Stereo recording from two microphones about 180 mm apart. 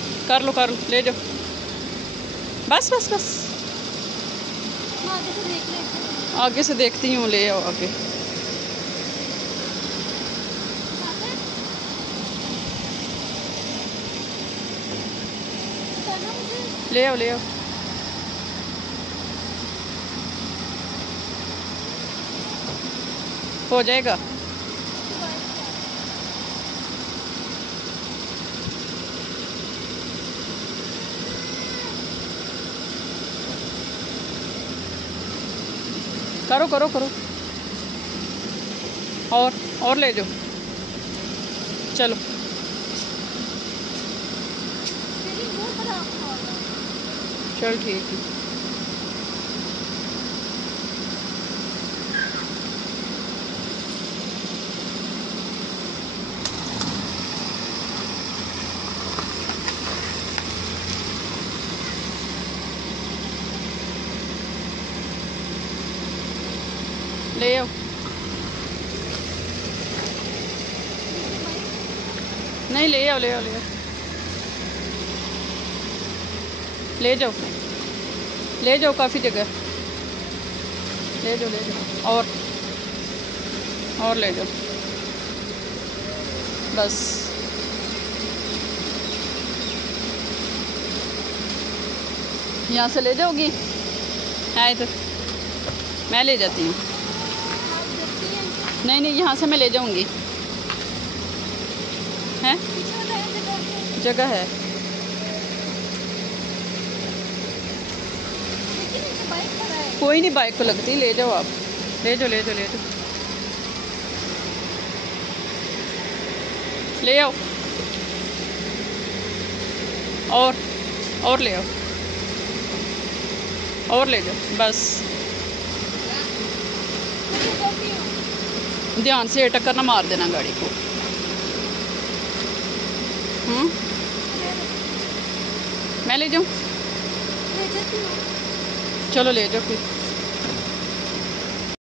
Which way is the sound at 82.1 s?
10° left (ahead or behind).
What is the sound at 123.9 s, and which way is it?
Speech, 10° left (ahead or behind).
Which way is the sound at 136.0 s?
5° left (ahead or behind).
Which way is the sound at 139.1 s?
5° left (ahead or behind).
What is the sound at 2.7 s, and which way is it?
Speech, 10° left (ahead or behind).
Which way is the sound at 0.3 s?
5° left (ahead or behind).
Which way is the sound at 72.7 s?
10° left (ahead or behind).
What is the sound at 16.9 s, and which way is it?
Speech, 5° left (ahead or behind).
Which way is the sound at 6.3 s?
5° right (ahead or behind).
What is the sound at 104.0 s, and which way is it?
Speech, 10° left (ahead or behind).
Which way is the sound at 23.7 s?
10° left (ahead or behind).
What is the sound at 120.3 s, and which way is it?
Speech, 10° left (ahead or behind).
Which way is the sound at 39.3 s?
15° left (ahead or behind).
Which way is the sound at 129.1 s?
5° left (ahead or behind).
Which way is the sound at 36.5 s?
15° left (ahead or behind).